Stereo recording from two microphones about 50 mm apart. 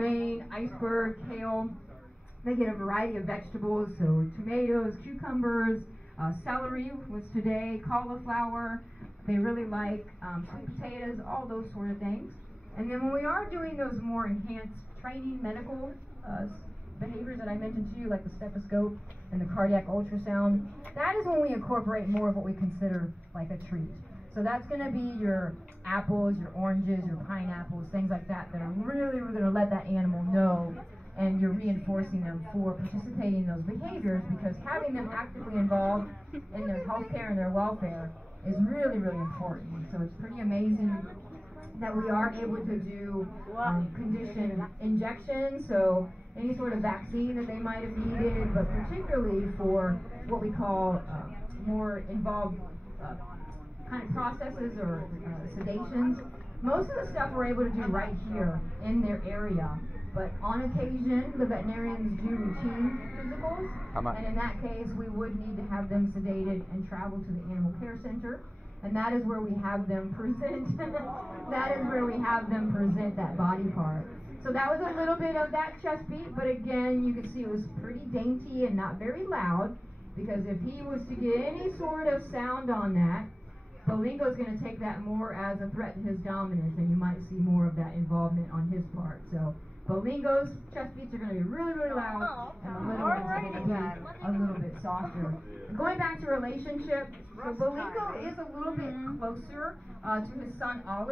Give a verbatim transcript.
Iceberg, kale. They get a variety of vegetables, so tomatoes, cucumbers, uh, celery was today, cauliflower. They really like um, sweet potatoes, all those sort of things. And then when we are doing those more enhanced training medical uh, behaviors that I mentioned to you, like the stethoscope and the cardiac ultrasound, that is when we incorporate more of what we consider like a treat. So that's going to be your apples, your oranges, your pineapples, things like that that are really, really going to let that animal know, and you're reinforcing them for participating in those behaviors, because having them actively involved in their healthcare and their welfare is really, really important. So it's pretty amazing that we are able to do um, conditioned injections, so any sort of vaccine that they might have needed, but particularly for what we call uh, more involved uh, kind of processes or uh, sedations. Most of the stuff we're able to do right here in their area, but on occasion the veterinarians do routine physicals, and in that case we would need to have them sedated and travel to the animal care center, and that is where we have them present that is where we have them present that body part. So that was a little bit of that chest beat, but again you can see it was pretty dainty and not very loud, because if he was to get any sort of sound on that, Bolingo is going to take that more as a threat to his dominance, and you might see more of that involvement on his part. So Bolingo's chest beats are going to be really, really loud, and the little ones are going to be a little bit softer. Going back to relationship, so Bolingo is a little bit closer uh, to his son Ollie.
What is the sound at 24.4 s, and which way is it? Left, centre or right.
A woman's voice, centre.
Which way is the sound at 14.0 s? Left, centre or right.
Centre.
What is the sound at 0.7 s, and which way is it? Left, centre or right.
A woman's voice, centre.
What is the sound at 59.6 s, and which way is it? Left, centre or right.
Speech, centre.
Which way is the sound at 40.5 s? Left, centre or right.
Left.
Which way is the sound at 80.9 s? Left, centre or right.
Left.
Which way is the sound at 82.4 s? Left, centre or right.
Centre.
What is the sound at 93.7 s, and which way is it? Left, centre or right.
A man's voice, left.